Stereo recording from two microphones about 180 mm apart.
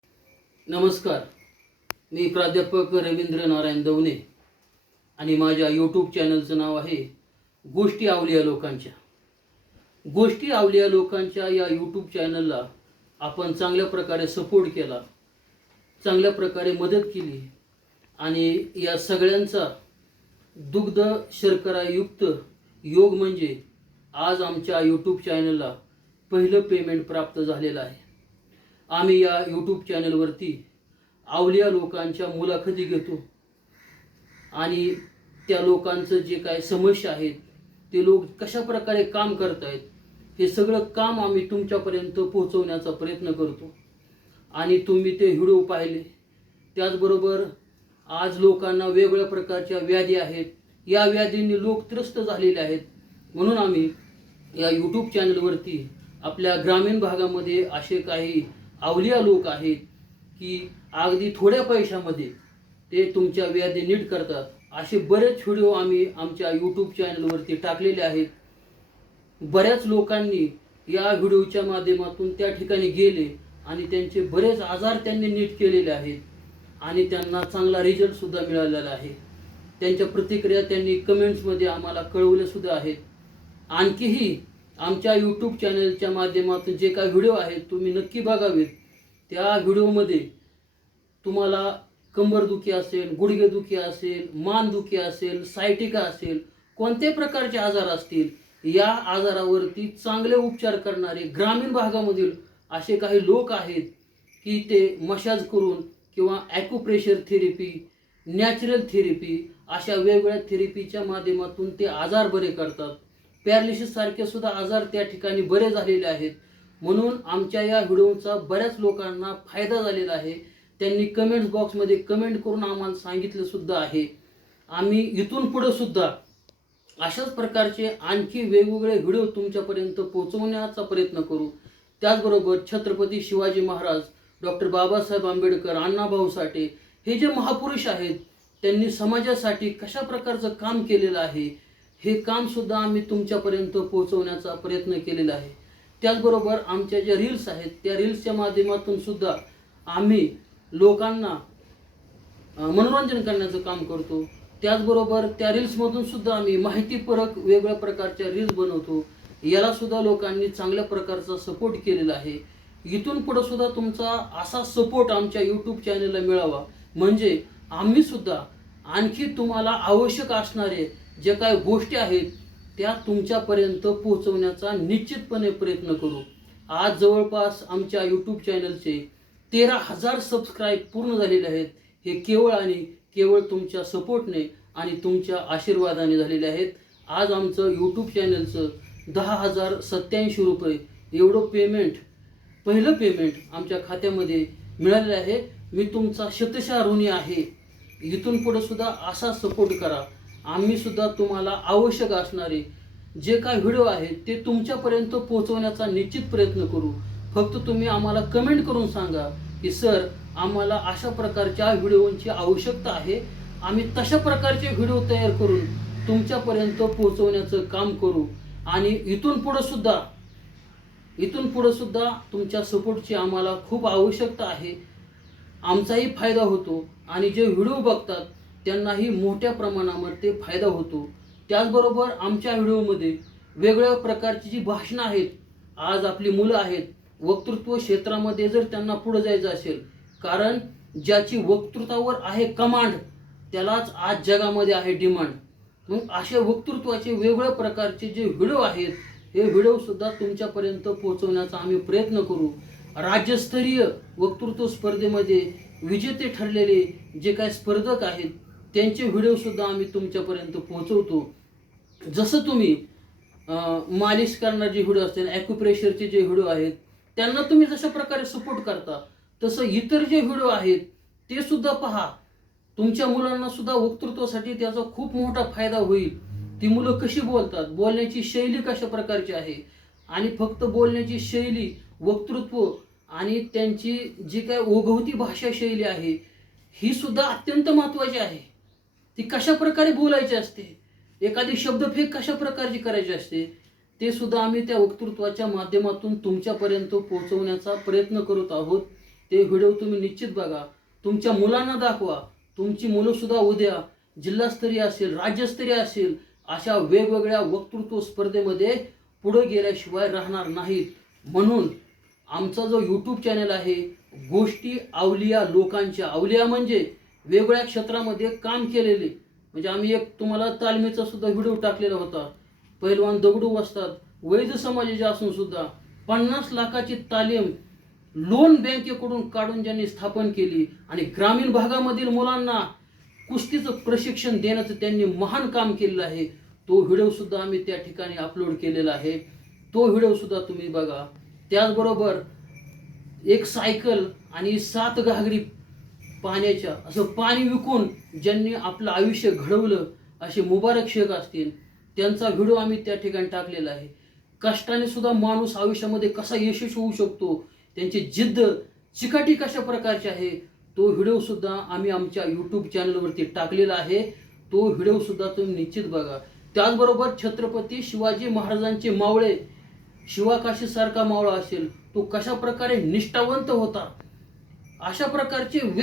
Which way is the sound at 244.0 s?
10° right (ahead or behind).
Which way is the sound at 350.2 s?
5° right (ahead or behind).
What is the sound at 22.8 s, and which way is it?
Speech, 10° right (ahead or behind).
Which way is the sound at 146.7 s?
10° right (ahead or behind).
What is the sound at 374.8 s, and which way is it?
Speech, 5° right (ahead or behind).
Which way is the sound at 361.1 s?
5° right (ahead or behind).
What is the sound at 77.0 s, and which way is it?
Speech, 10° right (ahead or behind).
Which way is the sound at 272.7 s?
10° right (ahead or behind).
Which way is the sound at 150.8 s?
10° right (ahead or behind).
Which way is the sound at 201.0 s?
5° right (ahead or behind).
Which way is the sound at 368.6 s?
5° right (ahead or behind).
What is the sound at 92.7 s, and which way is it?
Speech, 10° right (ahead or behind).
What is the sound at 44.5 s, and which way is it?
Speech, 10° right (ahead or behind).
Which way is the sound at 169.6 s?
10° right (ahead or behind).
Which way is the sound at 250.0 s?
5° right (ahead or behind).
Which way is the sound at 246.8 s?
5° right (ahead or behind).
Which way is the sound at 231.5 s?
10° right (ahead or behind).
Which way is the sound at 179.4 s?
10° right (ahead or behind).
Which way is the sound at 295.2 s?
5° right (ahead or behind).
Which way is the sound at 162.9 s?
10° right (ahead or behind).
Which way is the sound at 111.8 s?
10° right (ahead or behind).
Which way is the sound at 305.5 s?
10° right (ahead or behind).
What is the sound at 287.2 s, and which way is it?
A woman's voice, 10° right (ahead or behind).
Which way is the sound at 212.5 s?
10° right (ahead or behind).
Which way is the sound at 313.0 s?
10° right (ahead or behind).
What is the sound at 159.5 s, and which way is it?
A man's voice, 10° right (ahead or behind).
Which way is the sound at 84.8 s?
10° right (ahead or behind).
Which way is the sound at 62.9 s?
10° right (ahead or behind).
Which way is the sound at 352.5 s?
5° right (ahead or behind).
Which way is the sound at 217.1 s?
5° right (ahead or behind).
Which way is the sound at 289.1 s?
5° right (ahead or behind).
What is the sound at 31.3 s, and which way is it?
Speech, 10° right (ahead or behind).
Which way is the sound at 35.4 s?
10° right (ahead or behind).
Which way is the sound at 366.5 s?
5° right (ahead or behind).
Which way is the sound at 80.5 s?
10° right (ahead or behind).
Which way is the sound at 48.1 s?
10° right (ahead or behind).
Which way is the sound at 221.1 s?
10° right (ahead or behind).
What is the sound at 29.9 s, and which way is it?
Speech, 10° right (ahead or behind).